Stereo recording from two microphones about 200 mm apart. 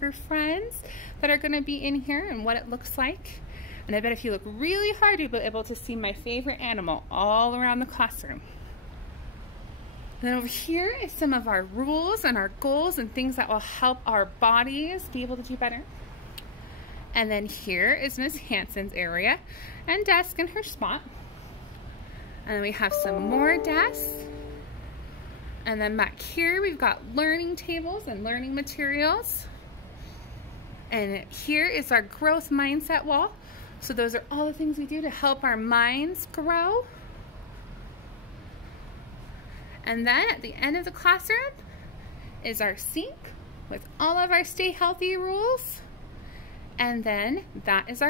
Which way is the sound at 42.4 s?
45° left (ahead or behind).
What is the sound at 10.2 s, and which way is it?
A woman's voice, 45° left (ahead or behind).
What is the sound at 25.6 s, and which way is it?
A woman's voice, 55° left (ahead or behind).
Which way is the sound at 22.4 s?
50° left (ahead or behind).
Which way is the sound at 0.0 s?
40° left (ahead or behind).